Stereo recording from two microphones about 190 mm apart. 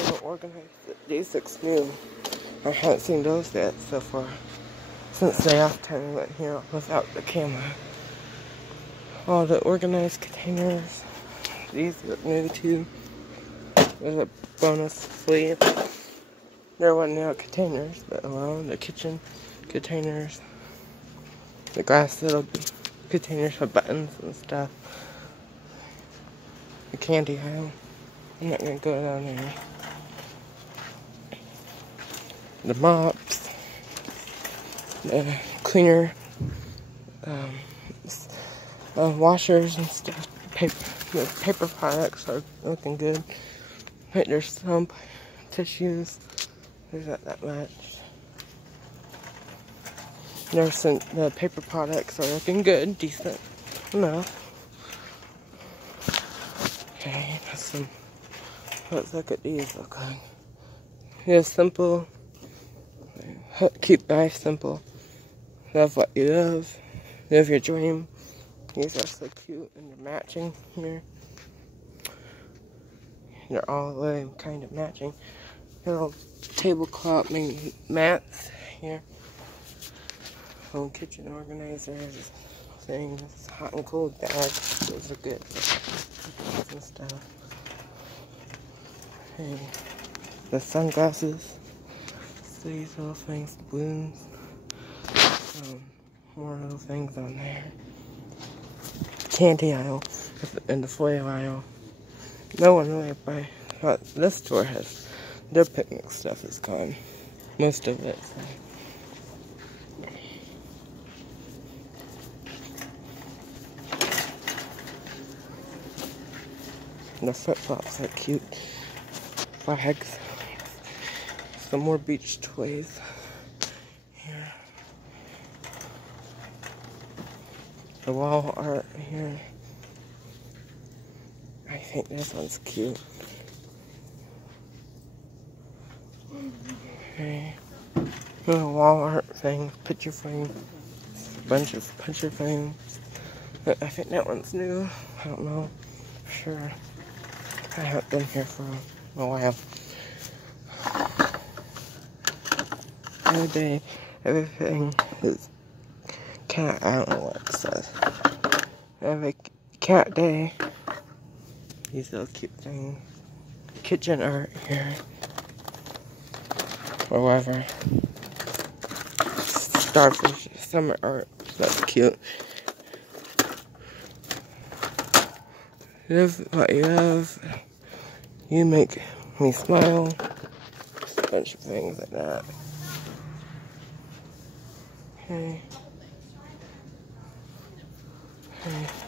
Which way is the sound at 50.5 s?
10° right (ahead or behind).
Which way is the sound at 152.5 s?
20° right (ahead or behind).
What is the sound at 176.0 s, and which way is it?
Speech, 60° right (ahead or behind).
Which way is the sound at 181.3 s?
20° right (ahead or behind).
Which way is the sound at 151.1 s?
10° right (ahead or behind).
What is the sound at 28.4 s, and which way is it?
Speech, 35° right (ahead or behind).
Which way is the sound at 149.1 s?
25° right (ahead or behind).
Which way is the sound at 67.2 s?
35° right (ahead or behind).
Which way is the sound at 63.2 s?
25° right (ahead or behind).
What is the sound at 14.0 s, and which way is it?
Speech, 25° right (ahead or behind).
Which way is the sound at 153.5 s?
35° right (ahead or behind).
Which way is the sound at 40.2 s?
5° right (ahead or behind).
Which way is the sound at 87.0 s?
15° right (ahead or behind).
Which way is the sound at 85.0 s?
25° right (ahead or behind).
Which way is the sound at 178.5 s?
25° right (ahead or behind).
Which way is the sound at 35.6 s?
20° right (ahead or behind).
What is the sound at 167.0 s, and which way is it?
Speech, 30° right (ahead or behind).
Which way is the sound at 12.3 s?
30° right (ahead or behind).